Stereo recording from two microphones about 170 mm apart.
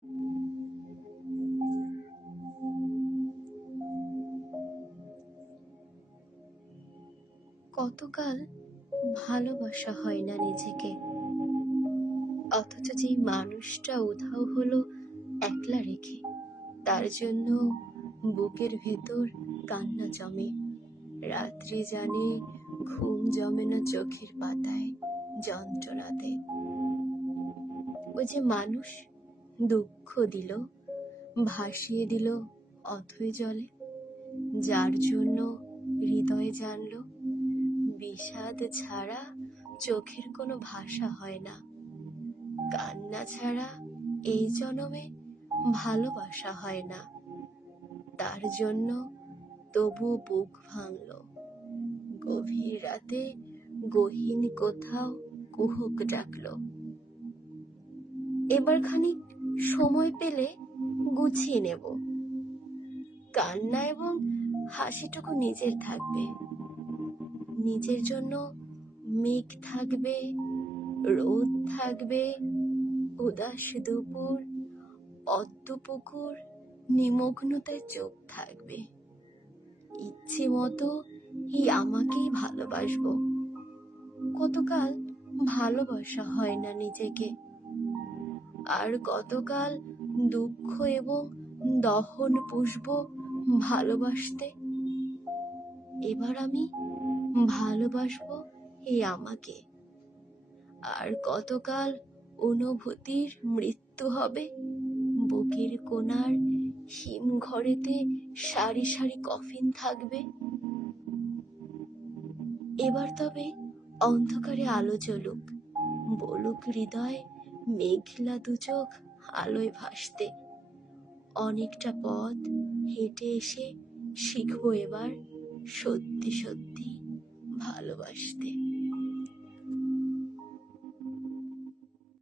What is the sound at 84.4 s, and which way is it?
Speech, 10° left (ahead or behind).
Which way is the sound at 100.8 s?
Centre (ahead or behind).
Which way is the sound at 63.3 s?
5° left (ahead or behind).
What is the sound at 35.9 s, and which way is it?
Music, 10° left (ahead or behind).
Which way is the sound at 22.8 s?
15° left (ahead or behind).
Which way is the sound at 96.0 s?
Centre (ahead or behind).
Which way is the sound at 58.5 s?
10° left (ahead or behind).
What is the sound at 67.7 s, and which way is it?
Speech, 10° left (ahead or behind).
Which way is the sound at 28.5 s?
5° left (ahead or behind).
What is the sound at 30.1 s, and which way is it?
Speech, 10° left (ahead or behind).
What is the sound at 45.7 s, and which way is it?
A woman's voice, centre (ahead or behind).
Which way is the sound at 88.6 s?
5° left (ahead or behind).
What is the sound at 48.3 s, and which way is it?
A woman's voice, 5° left (ahead or behind).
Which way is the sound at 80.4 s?
10° left (ahead or behind).